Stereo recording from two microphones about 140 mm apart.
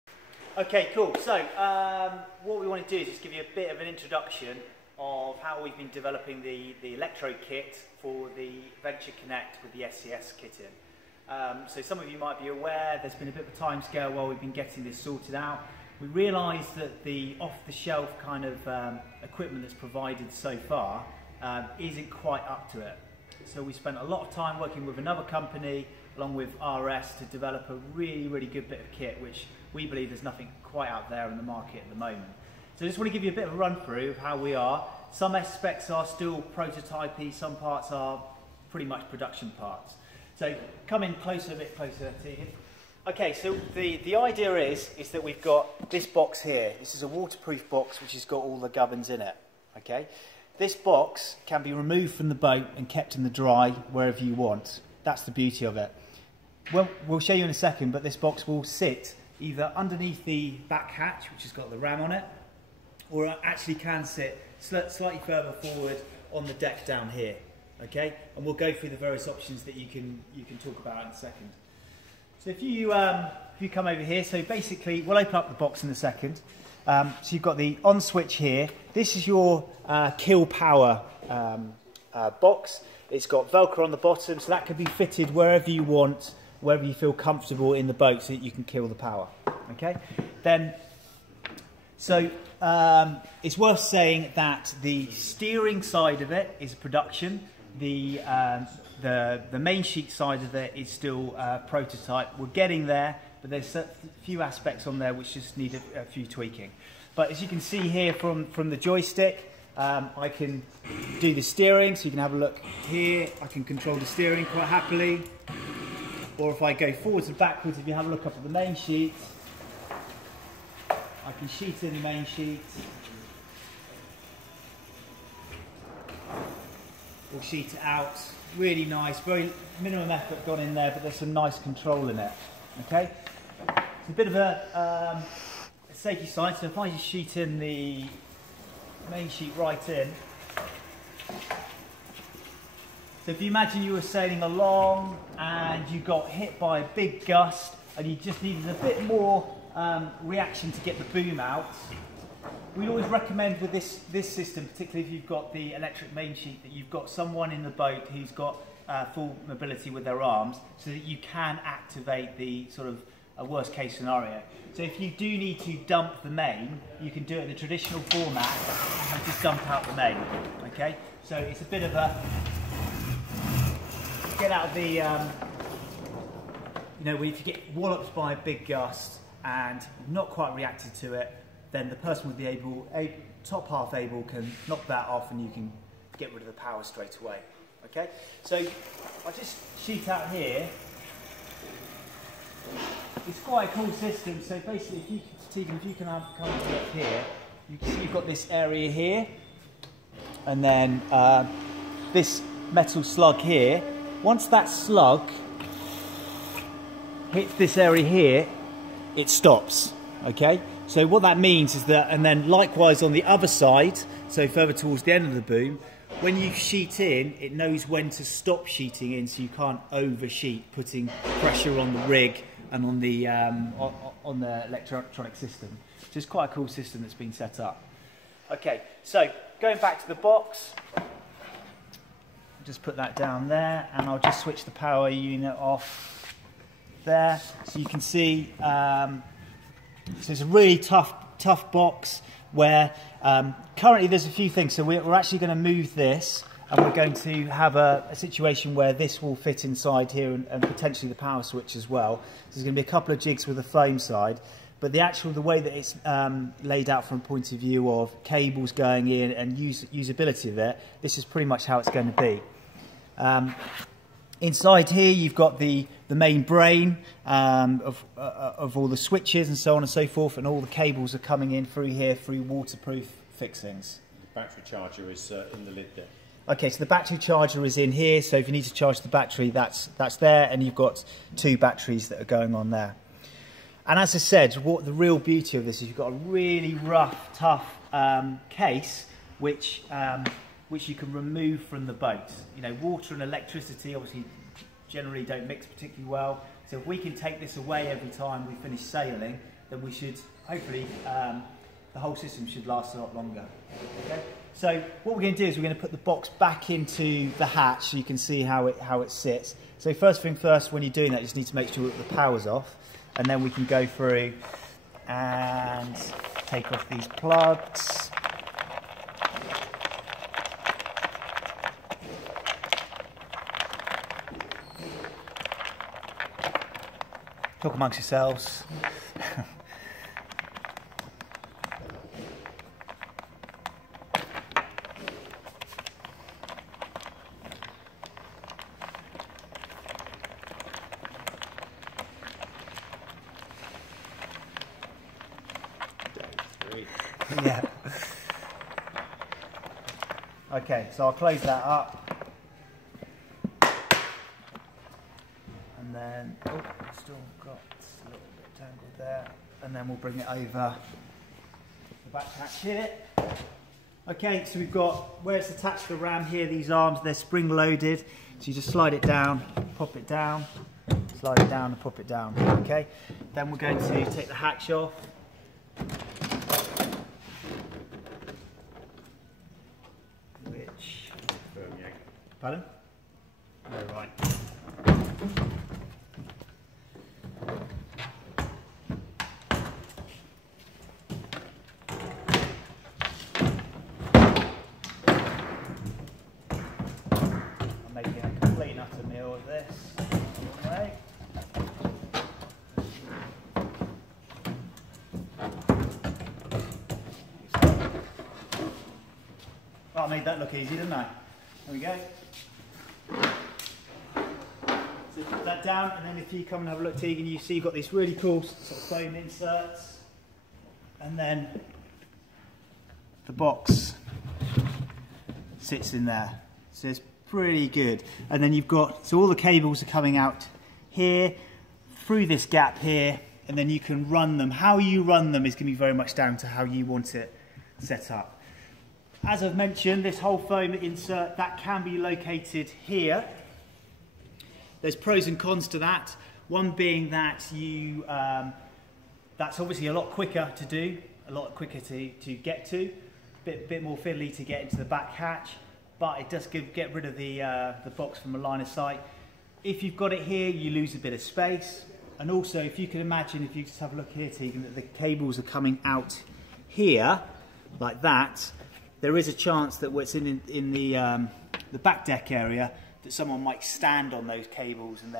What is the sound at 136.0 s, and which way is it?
Speech, 10° right (ahead or behind).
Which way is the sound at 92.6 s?
35° right (ahead or behind).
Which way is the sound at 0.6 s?
10° right (ahead or behind).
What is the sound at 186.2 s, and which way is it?
Speech, 20° right (ahead or behind).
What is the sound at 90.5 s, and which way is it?
A man's voice, centre (ahead or behind).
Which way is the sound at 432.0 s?
15° left (ahead or behind).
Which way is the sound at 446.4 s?
90° left.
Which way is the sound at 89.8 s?
10° right (ahead or behind).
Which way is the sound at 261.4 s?
25° right (ahead or behind).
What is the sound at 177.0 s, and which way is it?
Speech, 20° right (ahead or behind).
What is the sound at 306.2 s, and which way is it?
Speech, 35° right (ahead or behind).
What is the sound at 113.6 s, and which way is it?
Speech, 90° right.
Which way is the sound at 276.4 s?
25° right (ahead or behind).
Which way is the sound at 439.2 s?
60° left (ahead or behind).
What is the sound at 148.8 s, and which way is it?
A man's voice, 15° right (ahead or behind).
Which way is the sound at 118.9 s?
40° right (ahead or behind).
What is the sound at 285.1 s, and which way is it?
Speech, 35° right (ahead or behind).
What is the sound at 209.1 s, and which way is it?
Speech, 50° right (ahead or behind).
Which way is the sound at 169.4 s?
5° right (ahead or behind).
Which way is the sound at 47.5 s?
30° right (ahead or behind).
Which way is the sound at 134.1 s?
20° right (ahead or behind).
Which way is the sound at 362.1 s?
45° left (ahead or behind).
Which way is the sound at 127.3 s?
90° right.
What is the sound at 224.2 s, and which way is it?
Speech, 35° right (ahead or behind).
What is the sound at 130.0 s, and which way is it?
A man's voice, 45° right (ahead or behind).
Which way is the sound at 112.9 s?
55° right (ahead or behind).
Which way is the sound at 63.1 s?
75° right (ahead or behind).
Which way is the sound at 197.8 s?
35° right (ahead or behind).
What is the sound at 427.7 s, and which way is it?
Speech, 25° left (ahead or behind).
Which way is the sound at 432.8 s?
40° left (ahead or behind).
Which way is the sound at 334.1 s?
Centre (ahead or behind).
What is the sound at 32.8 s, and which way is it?
A man's voice, 10° right (ahead or behind).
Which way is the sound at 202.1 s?
30° right (ahead or behind).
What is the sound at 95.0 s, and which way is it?
Speech, 10° right (ahead or behind).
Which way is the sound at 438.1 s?
90° left.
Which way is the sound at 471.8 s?
55° left (ahead or behind).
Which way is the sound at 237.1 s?
30° right (ahead or behind).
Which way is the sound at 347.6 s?
20° right (ahead or behind).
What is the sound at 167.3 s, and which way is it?
Speech, 5° right (ahead or behind).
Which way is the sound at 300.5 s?
20° right (ahead or behind).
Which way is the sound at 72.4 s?
15° right (ahead or behind).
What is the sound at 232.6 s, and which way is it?
Speech, 5° left (ahead or behind).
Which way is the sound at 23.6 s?
10° right (ahead or behind).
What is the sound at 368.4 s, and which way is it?
Speech, 5° left (ahead or behind).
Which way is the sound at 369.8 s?
15° left (ahead or behind).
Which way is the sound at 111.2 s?
40° right (ahead or behind).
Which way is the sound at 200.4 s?
45° right (ahead or behind).